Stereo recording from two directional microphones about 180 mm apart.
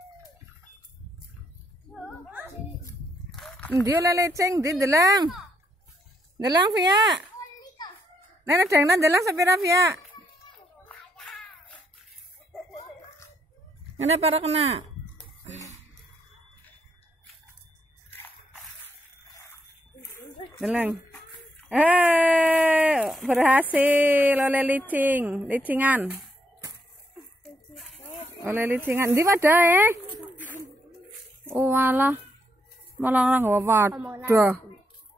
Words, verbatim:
Dia lele ceng di delang, delang Via. Nena ceng na delang sapira Via. Nena para kena. Delang. Eh, berhasil oleh licing, licingan. Oleh licingan. Di mana eh? Oh alah. Malah orang nggak wadah.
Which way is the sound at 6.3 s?
20° right (ahead or behind).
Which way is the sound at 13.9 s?
35° right (ahead or behind).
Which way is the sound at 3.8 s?
15° right (ahead or behind).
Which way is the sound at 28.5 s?
10° right (ahead or behind).